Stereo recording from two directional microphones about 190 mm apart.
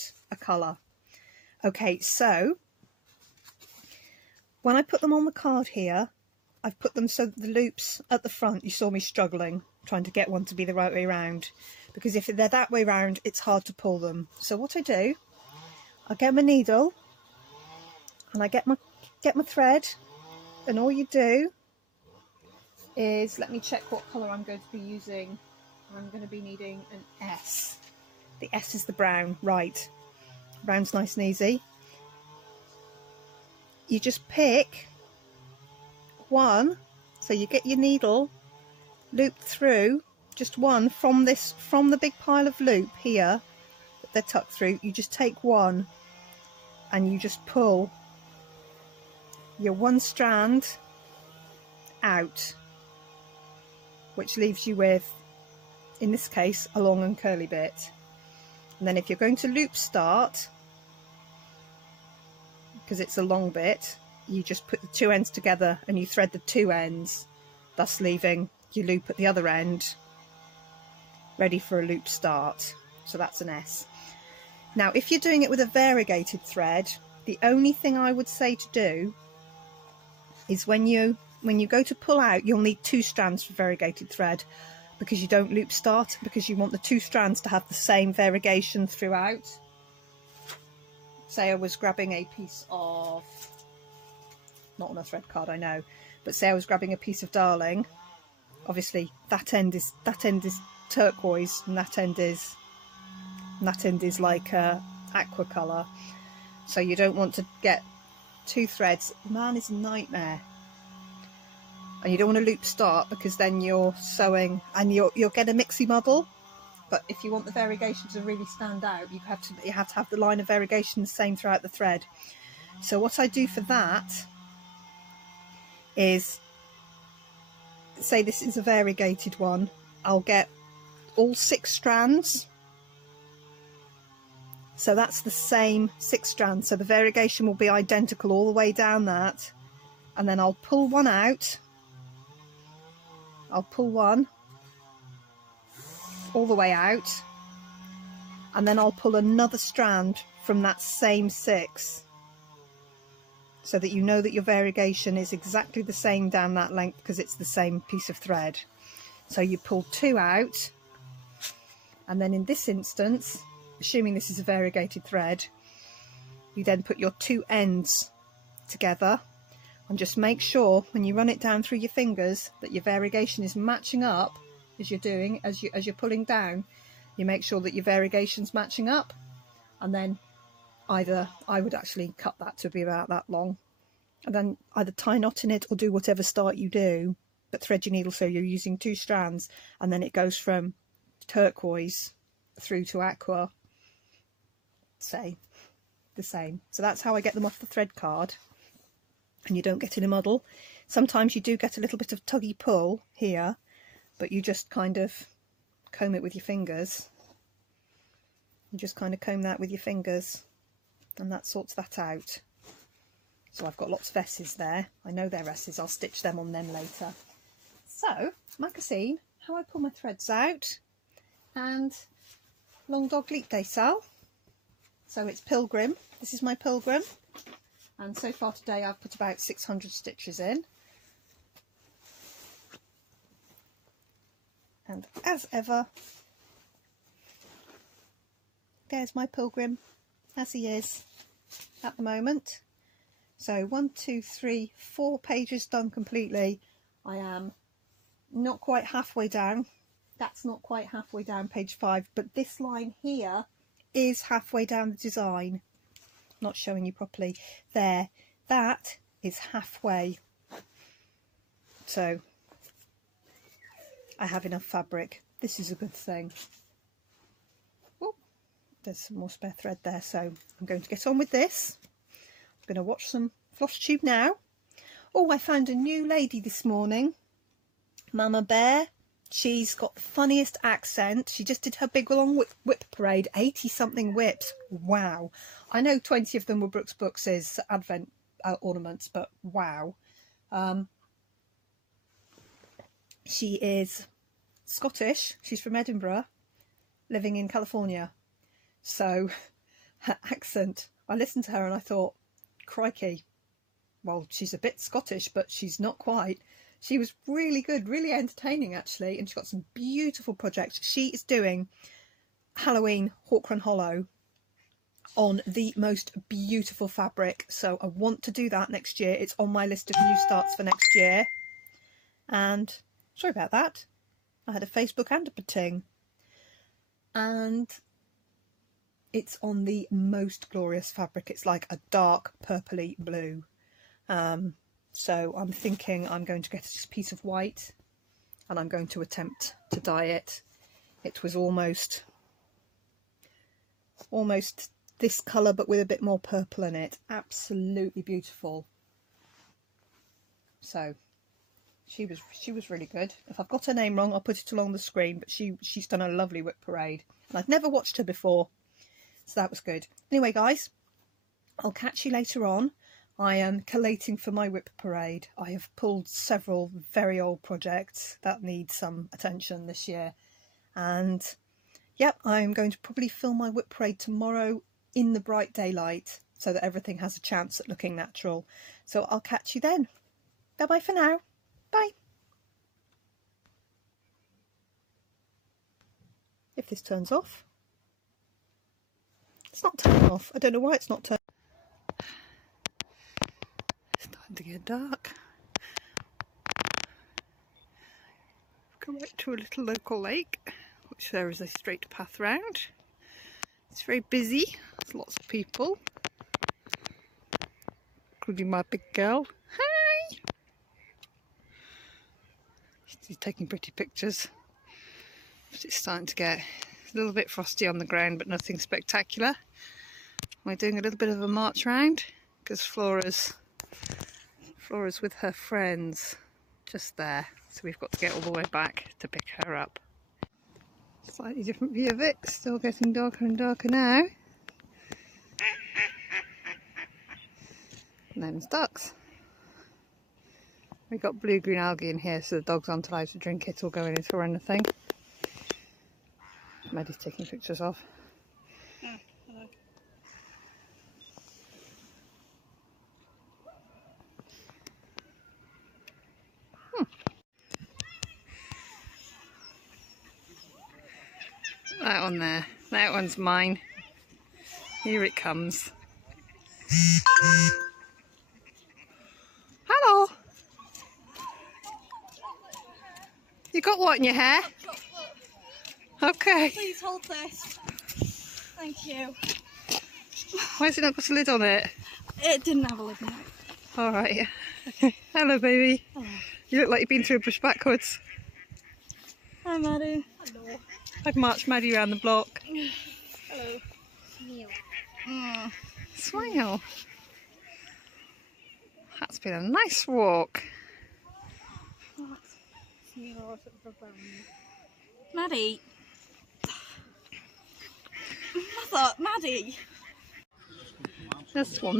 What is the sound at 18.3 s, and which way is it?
Speech, 45° right (ahead or behind).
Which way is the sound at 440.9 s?
10° right (ahead or behind).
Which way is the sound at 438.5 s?
15° right (ahead or behind).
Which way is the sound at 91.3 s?
55° right (ahead or behind).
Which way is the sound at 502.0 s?
35° left (ahead or behind).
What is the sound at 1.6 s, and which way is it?
Speech, 45° right (ahead or behind).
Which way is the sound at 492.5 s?
60° right (ahead or behind).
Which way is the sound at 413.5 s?
20° right (ahead or behind).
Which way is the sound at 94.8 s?
50° right (ahead or behind).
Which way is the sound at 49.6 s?
45° right (ahead or behind).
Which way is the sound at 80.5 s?
45° right (ahead or behind).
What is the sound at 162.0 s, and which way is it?
Speech, 45° right (ahead or behind).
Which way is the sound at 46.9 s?
45° right (ahead or behind).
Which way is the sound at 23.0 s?
50° right (ahead or behind).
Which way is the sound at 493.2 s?
55° right (ahead or behind).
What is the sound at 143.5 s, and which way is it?
Speech, 45° right (ahead or behind).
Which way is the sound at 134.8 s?
45° right (ahead or behind).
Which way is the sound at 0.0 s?
50° right (ahead or behind).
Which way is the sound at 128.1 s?
40° right (ahead or behind).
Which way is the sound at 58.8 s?
45° right (ahead or behind).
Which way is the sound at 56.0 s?
50° right (ahead or behind).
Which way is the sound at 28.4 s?
50° right (ahead or behind).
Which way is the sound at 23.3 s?
45° right (ahead or behind).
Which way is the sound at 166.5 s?
50° right (ahead or behind).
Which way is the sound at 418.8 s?
10° right (ahead or behind).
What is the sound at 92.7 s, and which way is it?
Music, 50° right (ahead or behind).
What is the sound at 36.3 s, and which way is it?
Speech, 45° right (ahead or behind).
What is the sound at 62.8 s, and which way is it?
Speech, 45° right (ahead or behind).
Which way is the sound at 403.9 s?
10° right (ahead or behind).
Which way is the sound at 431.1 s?
15° right (ahead or behind).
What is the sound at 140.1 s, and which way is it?
Speech, 40° right (ahead or behind).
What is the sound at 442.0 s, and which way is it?
Speech, 15° right (ahead or behind).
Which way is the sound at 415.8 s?
15° right (ahead or behind).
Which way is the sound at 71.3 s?
40° right (ahead or behind).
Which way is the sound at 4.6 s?
45° right (ahead or behind).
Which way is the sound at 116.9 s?
50° right (ahead or behind).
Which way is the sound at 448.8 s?
35° right (ahead or behind).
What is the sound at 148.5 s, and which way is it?
Speech, 45° right (ahead or behind).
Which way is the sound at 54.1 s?
50° right (ahead or behind).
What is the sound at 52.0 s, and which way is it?
Speech, 45° right (ahead or behind).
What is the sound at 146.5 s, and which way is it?
Speech, 45° right (ahead or behind).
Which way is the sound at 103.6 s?
45° right (ahead or behind).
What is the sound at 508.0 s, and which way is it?
Snicker, 10° right (ahead or behind).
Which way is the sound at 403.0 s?
10° right (ahead or behind).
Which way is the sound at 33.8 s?
45° right (ahead or behind).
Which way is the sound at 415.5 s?
15° right (ahead or behind).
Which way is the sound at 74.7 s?
50° right (ahead or behind).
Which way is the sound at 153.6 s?
40° right (ahead or behind).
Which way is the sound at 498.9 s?
10° right (ahead or behind).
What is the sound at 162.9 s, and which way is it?
Speech, 50° right (ahead or behind).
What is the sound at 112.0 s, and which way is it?
Speech, 45° right (ahead or behind).